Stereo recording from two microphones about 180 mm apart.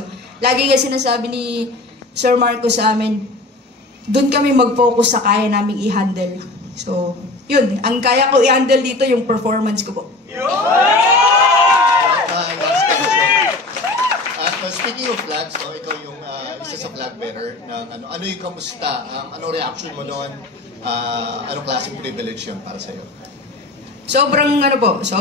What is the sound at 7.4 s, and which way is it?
A woman's voice, 65° right (ahead or behind).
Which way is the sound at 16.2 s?
65° right (ahead or behind).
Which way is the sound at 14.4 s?
70° right (ahead or behind).